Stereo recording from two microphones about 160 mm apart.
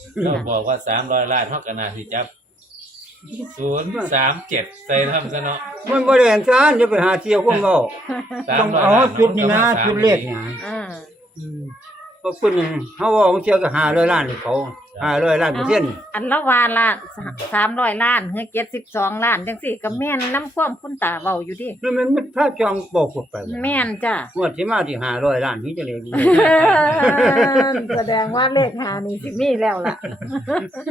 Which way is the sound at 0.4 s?
55° right (ahead or behind).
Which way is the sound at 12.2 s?
5° right (ahead or behind).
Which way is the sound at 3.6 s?
50° right (ahead or behind).